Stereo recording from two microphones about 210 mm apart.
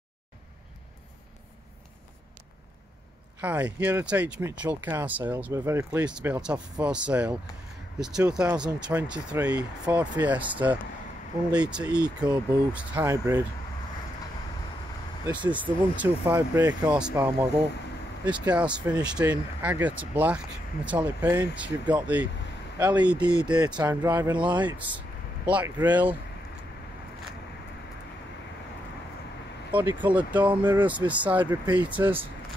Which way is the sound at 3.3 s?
10° right (ahead or behind).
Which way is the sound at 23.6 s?
20° right (ahead or behind).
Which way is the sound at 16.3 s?
10° right (ahead or behind).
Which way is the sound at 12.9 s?
15° right (ahead or behind).